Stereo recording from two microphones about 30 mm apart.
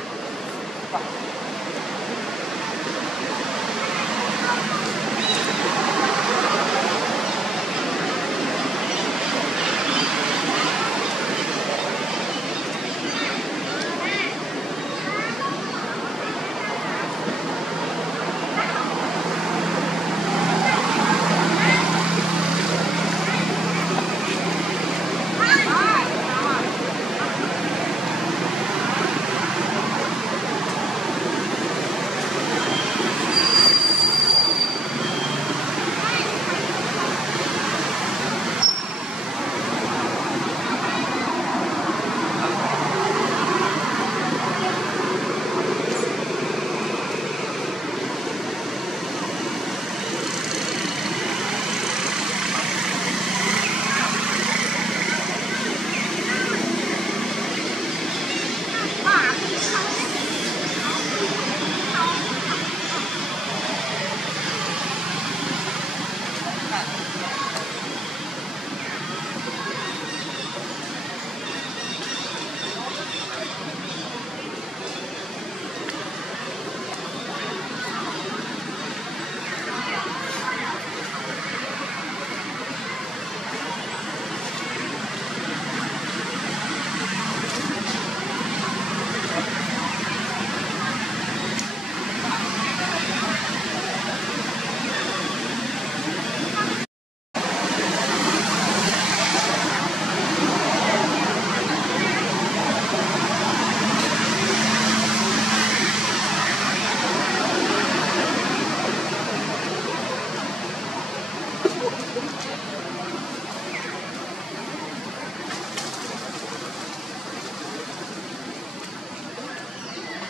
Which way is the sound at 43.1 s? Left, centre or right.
Right.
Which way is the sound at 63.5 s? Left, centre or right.
Centre.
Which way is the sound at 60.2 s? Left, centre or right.
Centre.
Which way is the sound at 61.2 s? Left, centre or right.
Centre.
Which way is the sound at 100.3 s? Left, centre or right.
Centre.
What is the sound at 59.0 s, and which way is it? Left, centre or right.
Vehicle, centre.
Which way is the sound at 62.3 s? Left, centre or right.
Centre.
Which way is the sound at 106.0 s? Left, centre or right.
Centre.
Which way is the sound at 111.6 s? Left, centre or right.
Centre.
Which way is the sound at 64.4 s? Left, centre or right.
Right.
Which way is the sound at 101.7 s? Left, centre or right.
Centre.